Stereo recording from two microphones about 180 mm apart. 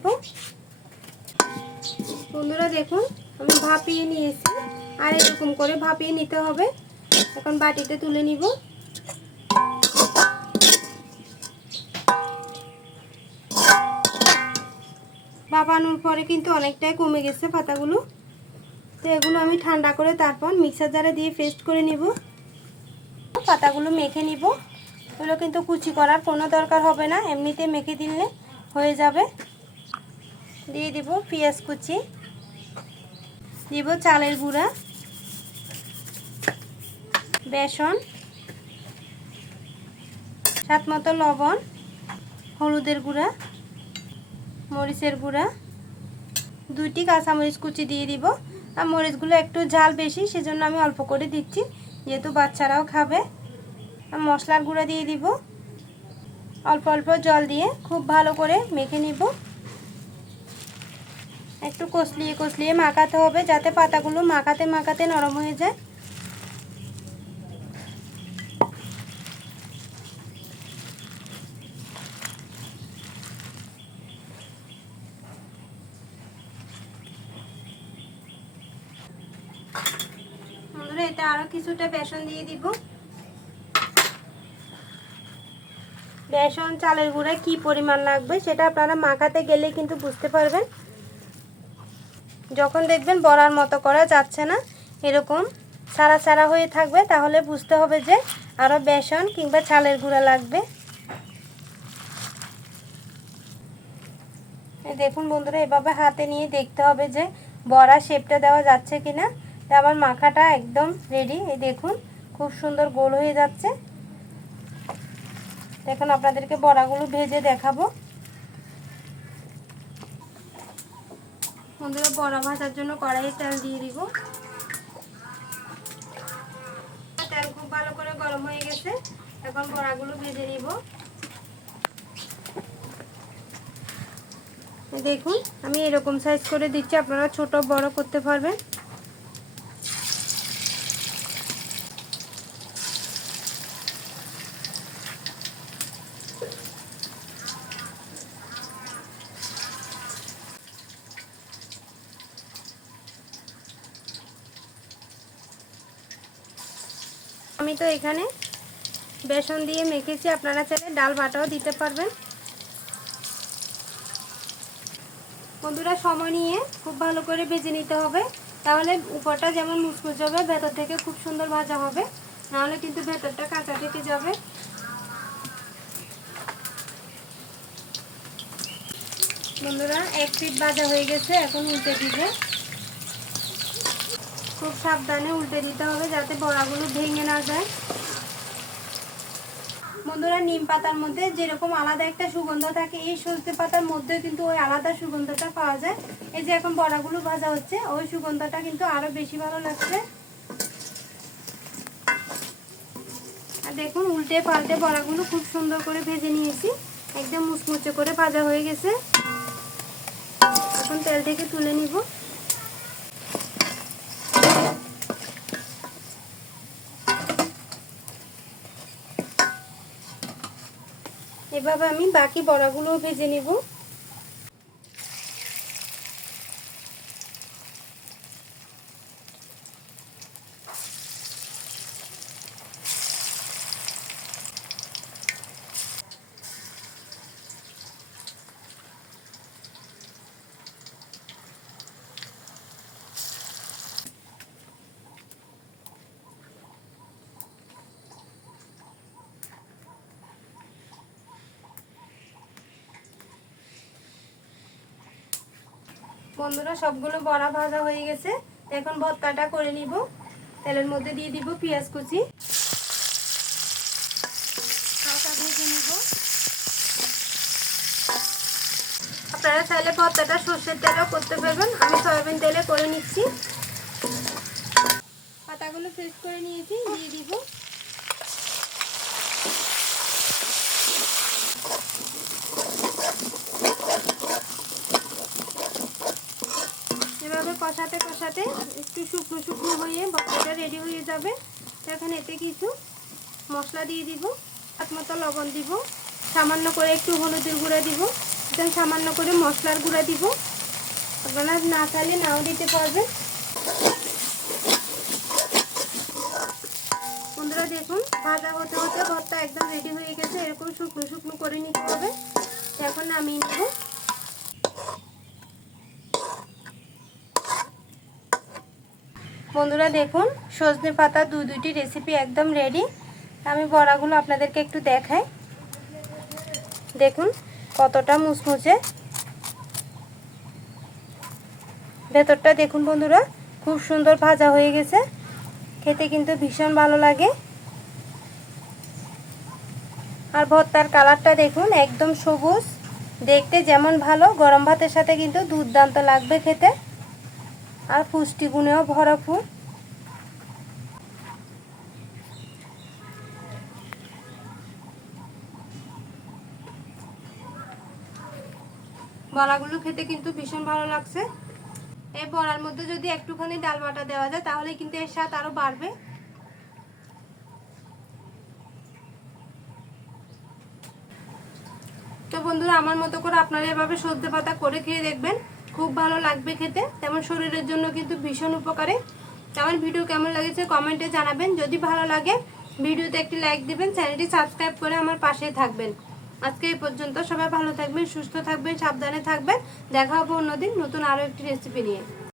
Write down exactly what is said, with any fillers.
বন্ধুরা দেখুন আমি ভাপিয়ে নিয়েছি, আর এরকম করে ভাপিয়ে নিতে হবে। এখন বাটিতে তুলে নিব। ভাপানোর পরে কিন্তু অনেকটাই কমে গেছে পাতাগুলো। তো এগুলো আমি ঠান্ডা করে তারপর মিক্সার জারে দিয়ে পেস্ট করে নিব। পাতাগুলো মেখে নিব। এগুলো কিন্তু কুচি করার কোনো দরকার হবে না, এমনিতে মেখে দিলে হয়ে যাবে। দিয়ে দিব পেঁয়াজ কুচি, দিব চালের গুঁড়া, বেসন, স্বাদ মতো লবণ, হলুদের গুঁড়া, মরিচের গুঁড়া, দুইটি কাঁচামরিচ কুচি দিয়ে দিব। আর মরিচগুলো একটু ঝাল বেশি, সেজন্য আমি অল্প করে দিচ্ছি, যেহেতু বাচ্চারাও খাবে। আর মশলার গুঁড়া দিয়ে দিব। অল্প অল্প জল দিয়ে খুব ভালো করে মেখে নিব। একটু কষলিয়ে কষলিয়ে মাখাতে হবে, যাতে পাতাগুলো মাখাতে মাখাতে নরম হয়ে যায়। বন্ধুরা এটা আরো কিছুটা বেসন দিয়ে দিব। বেসন চালের গুঁড়া কি পরিমাণ লাগবে সেটা আপনারা মাখাতে গেলে কিন্তু বুঝতে পারবেন। যখন দেখবেন বড়ার মতো করা যাচ্ছে না, এরকম ছাড়া ছাড়া হয়ে থাকবে, তাহলে বুঝতে হবে যে আরও বেসন কিংবা চালের গুঁড়া লাগবে। দেখুন বন্ধুরা এভাবে হাতে নিয়ে দেখতে হবে যে বড়া শেপটা দেওয়া যাচ্ছে কিনা। আমার মাখাটা একদম রেডি। এই দেখুন খুব সুন্দর গোল হয়ে যাচ্ছে। দেখুন আপনাদেরকে বড়াগুলো ভেজে দেখাবো। বন্ধুরা বড়া ভাজার জন্য কড়াইয়ে তেল দিয়ে দিব। তেল খুব ভালো করে গরম হয়ে গেছে, এখন বড়াগুলো ভেজে নিব। দেখুন আমি এরকম সাইজ করে দিচ্ছি, আপনারা ছোট বড় করতে পারবেন। আমি তো এখানে বেসন দিয়ে মেখেছি, আপনারা চাইলে ডাল বাটাও দিতে পারবেন। বন্ধুরা সময় নিয়ে খুব ভালো করে ভেজে নিতে হবে, তাহলে উপরটা যেমন মুচমুচে হবে, ভেতর থেকে খুব সুন্দর ভাজা হবে, নাহলে কিন্তু ভেতরটা কাঁচা থেকে যাবে। বন্ধুরা এক পিঠ ভাজা হয়ে গেছে, এখন উল্টে দিবে। খুব সাবধানে উল্টে দিতে হবে যাতে বড়াগুলো ভেঙে না যায়। বন্ধুরা নিম পাতার মধ্যে যেরকম আলাদা একটা সুগন্ধ থাকে, এই সজনে পাতার মধ্যে কিন্তু ওই আলাদা সুগন্ধটা পাওয়া যায়। এই যে এখন বড়াগুলো ভাজা হচ্ছে, ওই সুগন্ধটা কিন্তু আরো বেশি ভালো লাগছে। আর দেখুন উল্টে পাল্টে বড়াগুলো খুব সুন্দর করে ভেজে নিয়েছি, একদম মুচমুচে করে ভাজা হয়ে গেছে। এখন তেল থেকে তুলে নিব। এভাবে আমি বাকি বড়াগুলো ভেজে নিব। বন্ধুরা সবগুলো বড়া ভাজা হয়ে গেছে, এখন ভর্তাটা করে নিব। তেলের মধ্যে দিয়ে দিব পেঁয়াজ কুচি, হালকা ভেজে নিব। আপনারা চাইলে ভর্তাটা সরষের তেলেও করতে পারবেন, আমি সয়াবিন তেলে করে নিচ্ছি। পাতাগুলো ফ্রেশ করে নিয়েছি, দিয়ে দিব। এভাবে কষাতে কষাতে একটু শুকনো শুকনো হয়ে ভর্তাটা রেডি হয়ে যাবে। এখন এতে কিছু মশলা দিয়ে দিব, হাত মতো লবণ দিব, সামান্য করে একটু হলুদের গুঁড়া দিব, একদম সামান্য করে মশলার গুঁড়া দিব। আপনারা না চাইলে নাও দিতে পারবেন। বন্ধুরা দেখুন ভাজা হতে হতে ভর্তা একদম রেডি হয়ে গেছে, এরকম শুকনো শুকনো করে নিতে হবে। এখন নামিয়ে নেব। বন্ধুরা দেখুন সজনে পাতা দুই দুইটি রেসিপি একদম রেডি। আমি বড়াগুলো আপনাদেরকে একটু দেখাই। দেখুন কতটা মুচমুচে, ভেতরটা দেখুন বন্ধুরা খুব সুন্দর ভাজা হয়ে গেছে, খেতে কিন্তু ভীষণ ভালো লাগে। আর ভর্তার কালারটা দেখুন একদম সবুজ, দেখতে যেমন ভালো, গরম ভাতের সাথে কিন্তু দুর্দান্ত লাগবে খেতে, আর পুষ্টিগুণেও ভরপুর। বড়াগুলো খেতে কিন্তু ভীষণ ভালো লাগছে। এই বড়ার মধ্যে যদি একটুখানি ডাল বাটা দেওয়া যায় তাহলে কিন্তু এর স্বাদ আরো বাড়বে। তো বন্ধুরা আমার মতো করে আপনারা এভাবে সজনে পাতা করে খেয়ে দেখবেন, খুব ভালো লাগবে খেতে, তেমন শরীরের জন্য কিন্তু ভীষণ উপকারী। তেমন ভিডিও কেমন লাগেছে কমেন্টে জানাবেন। যদি ভালো লাগে ভিডিওতে একটি লাইক দিবেন, চ্যানেলটি সাবস্ক্রাইব করে আমার পাশেই থাকবেন। আজকে এই পর্যন্ত, সবাই ভালো থাকবেন, সুস্থ থাকবেন, সাবধানে থাকবেন। দেখা হবে অন্যদিন নতুন আরও একটি রেসিপি নিয়ে।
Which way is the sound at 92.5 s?
Centre (ahead or behind).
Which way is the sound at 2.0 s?
20° left (ahead or behind).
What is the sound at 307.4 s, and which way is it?
Speech, 20° left (ahead or behind).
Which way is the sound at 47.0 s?
5° right (ahead or behind).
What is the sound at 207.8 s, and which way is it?
Speech, 10° right (ahead or behind).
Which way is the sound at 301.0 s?
15° left (ahead or behind).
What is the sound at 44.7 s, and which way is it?
A woman's voice, 10° left (ahead or behind).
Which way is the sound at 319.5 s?
5° left (ahead or behind).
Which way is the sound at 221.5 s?
15° left (ahead or behind).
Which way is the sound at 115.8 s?
10° left (ahead or behind).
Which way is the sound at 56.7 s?
10° left (ahead or behind).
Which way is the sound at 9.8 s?
15° left (ahead or behind).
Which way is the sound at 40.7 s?
5° left (ahead or behind).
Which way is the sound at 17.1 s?
25° left (ahead or behind).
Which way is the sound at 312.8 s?
20° left (ahead or behind).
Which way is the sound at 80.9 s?
Centre (ahead or behind).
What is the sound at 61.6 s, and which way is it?
Speech, centre (ahead or behind).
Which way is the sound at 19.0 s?
25° left (ahead or behind).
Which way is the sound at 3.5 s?
20° left (ahead or behind).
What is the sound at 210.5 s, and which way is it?
Speech, 10° left (ahead or behind).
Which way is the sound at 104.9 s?
15° left (ahead or behind).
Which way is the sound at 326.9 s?
Centre (ahead or behind).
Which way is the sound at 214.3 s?
5° right (ahead or behind).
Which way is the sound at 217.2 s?
5° right (ahead or behind).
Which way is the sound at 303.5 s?
20° left (ahead or behind).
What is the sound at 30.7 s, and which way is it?
A woman's voice, centre (ahead or behind).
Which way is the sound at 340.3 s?
5° left (ahead or behind).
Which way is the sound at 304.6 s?
20° left (ahead or behind).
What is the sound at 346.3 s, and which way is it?
Speech, 25° left (ahead or behind).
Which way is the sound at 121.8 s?
Centre (ahead or behind).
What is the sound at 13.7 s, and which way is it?
Music, 10° left (ahead or behind).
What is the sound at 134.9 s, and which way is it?
Speech, 15° right (ahead or behind).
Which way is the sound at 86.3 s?
5° right (ahead or behind).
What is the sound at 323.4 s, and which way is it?
Speech, 10° left (ahead or behind).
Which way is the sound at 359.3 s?
Centre (ahead or behind).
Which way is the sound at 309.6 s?
15° left (ahead or behind).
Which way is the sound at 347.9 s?
20° left (ahead or behind).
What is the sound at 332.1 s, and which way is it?
Speech, 5° left (ahead or behind).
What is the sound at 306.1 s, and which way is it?
Stir, 15° left (ahead or behind).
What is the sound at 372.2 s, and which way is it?
A woman's voice, 5° left (ahead or behind).